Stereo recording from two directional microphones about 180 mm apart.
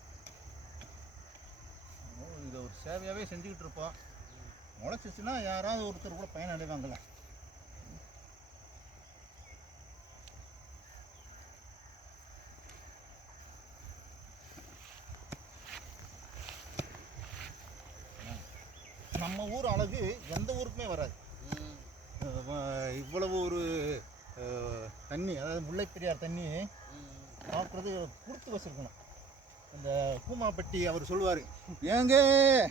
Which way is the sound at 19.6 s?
15° right (ahead or behind).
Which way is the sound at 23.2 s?
35° right (ahead or behind).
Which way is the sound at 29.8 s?
20° right (ahead or behind).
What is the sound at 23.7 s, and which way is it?
Speech, 10° right (ahead or behind).